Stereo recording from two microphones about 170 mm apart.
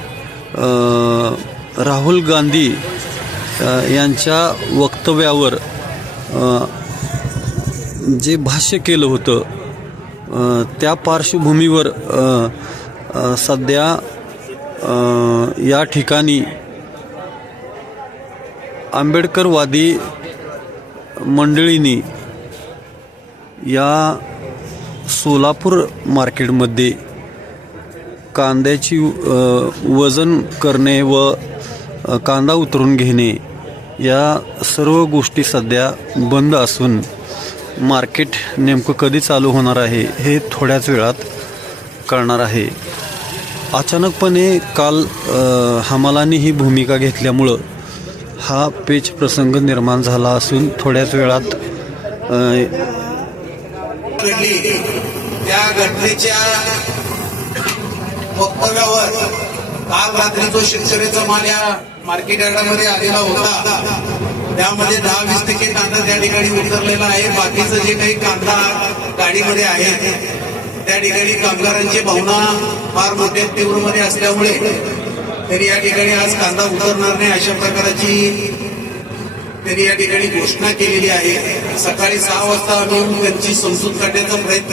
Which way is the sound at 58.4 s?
20° left (ahead or behind).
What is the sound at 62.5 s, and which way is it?
A man's voice, 20° left (ahead or behind).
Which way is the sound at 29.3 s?
Centre (ahead or behind).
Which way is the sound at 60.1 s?
20° left (ahead or behind).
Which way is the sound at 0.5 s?
5° left (ahead or behind).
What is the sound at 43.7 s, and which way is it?
A man's voice, 5° left (ahead or behind).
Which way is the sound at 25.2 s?
10° left (ahead or behind).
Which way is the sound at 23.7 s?
10° left (ahead or behind).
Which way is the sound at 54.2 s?
15° left (ahead or behind).